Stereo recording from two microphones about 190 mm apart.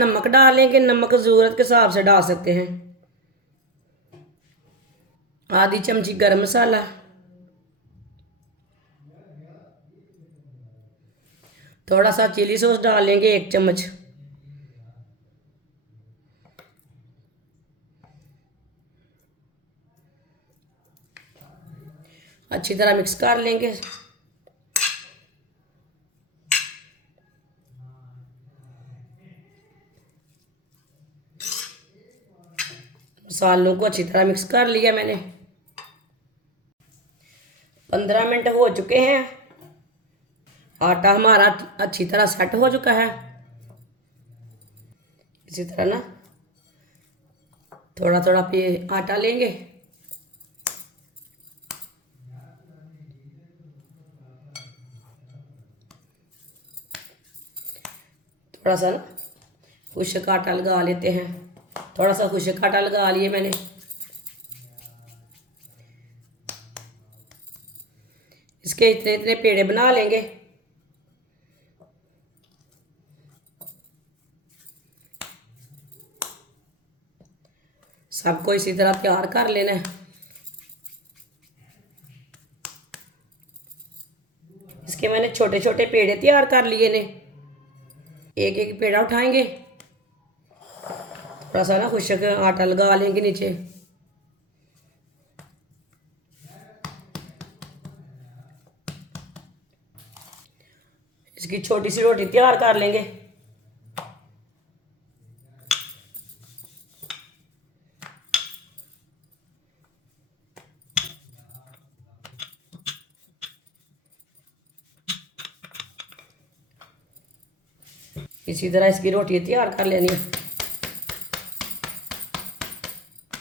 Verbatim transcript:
नमक डालेंगे, नमक ज़रूरत के हिसाब से डाल सकते हैं। आधी चमची गरम मसाला, थोड़ा सा चिली सॉस डाल लेंगे एक चम्मच, अच्छी तरह मिक्स कर लेंगे। मसालों को अच्छी तरह मिक्स कर लिया मैंने। पंद्रह मिनट हो चुके हैं, आटा हमारा अच्छी तरह सेट हो चुका है। इसी तरह ना थोड़ा थोड़ा पे आटा लेंगे, थोड़ा सा ना खुश्क आटा लगा लेते हैं। थोड़ा सा खुश्क आटा लगा लिए मैंने। इसके इतने इतने पेड़े बना लेंगे। सबको इसी तरह तैयार कर लेना है। इसके मैंने छोटे छोटे पेड़े तैयार कर लिए ने। एक एक पेड़ा उठाएंगे, थोड़ा सा ना खुश्क आटा लगा लेंगे नीचे। इसकी छोटी सी रोटी तैयार कर लेंगे। इसी तरह इसकी रोटी तैयार कर लेनी है।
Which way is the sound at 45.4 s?
45° right (ahead or behind).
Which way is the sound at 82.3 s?
Centre (ahead or behind).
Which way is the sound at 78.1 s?
50° right (ahead or behind).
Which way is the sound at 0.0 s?
50° right (ahead or behind).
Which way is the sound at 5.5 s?
50° right (ahead or behind).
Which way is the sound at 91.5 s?
50° right (ahead or behind).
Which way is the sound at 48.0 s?
50° right (ahead or behind).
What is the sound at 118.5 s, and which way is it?
Speech, 45° right (ahead or behind).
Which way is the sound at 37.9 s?
45° right (ahead or behind).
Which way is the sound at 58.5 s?
45° right (ahead or behind).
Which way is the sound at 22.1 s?
55° right (ahead or behind).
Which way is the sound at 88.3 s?
45° right (ahead or behind).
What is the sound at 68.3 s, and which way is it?
A woman's voice, 50° right (ahead or behind).